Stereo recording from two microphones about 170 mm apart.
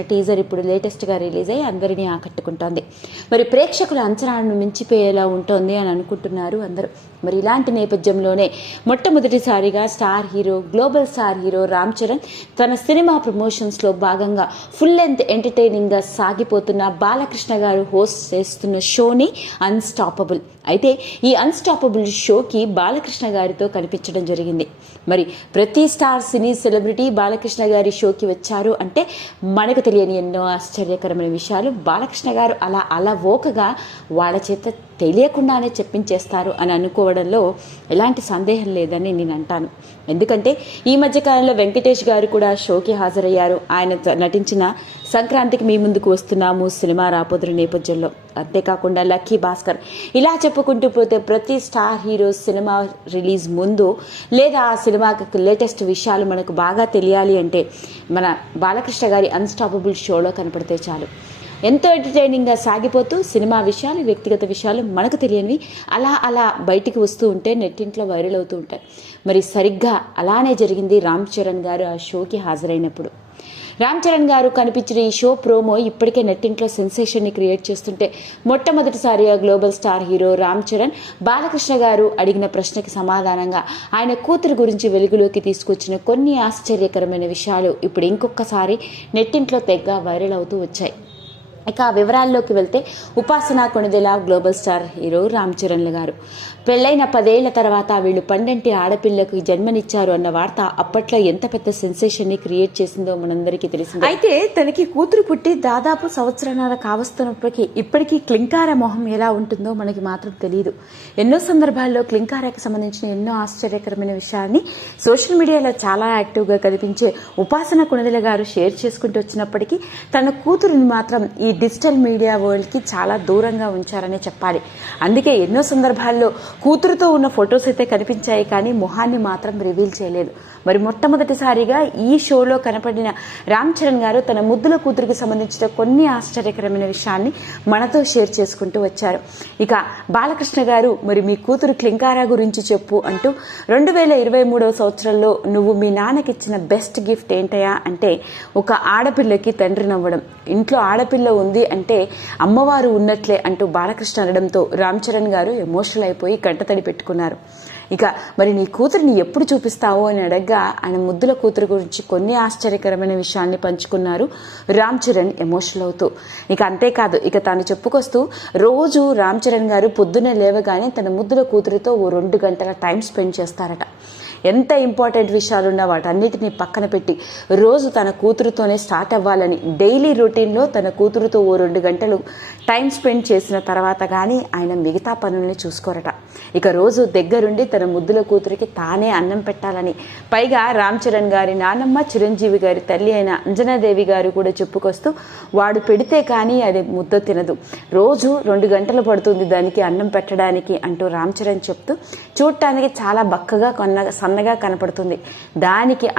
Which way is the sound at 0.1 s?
25° left (ahead or behind).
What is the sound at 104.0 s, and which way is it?
A woman's voice, 10° right (ahead or behind).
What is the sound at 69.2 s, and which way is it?
A woman's voice, 35° left (ahead or behind).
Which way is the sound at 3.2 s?
20° left (ahead or behind).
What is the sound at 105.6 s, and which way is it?
A woman's voice, centre (ahead or behind).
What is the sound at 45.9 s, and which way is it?
A woman's voice, 40° left (ahead or behind).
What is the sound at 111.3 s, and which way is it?
A woman's voice, 5° left (ahead or behind).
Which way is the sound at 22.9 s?
35° left (ahead or behind).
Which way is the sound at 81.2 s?
30° left (ahead or behind).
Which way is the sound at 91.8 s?
30° left (ahead or behind).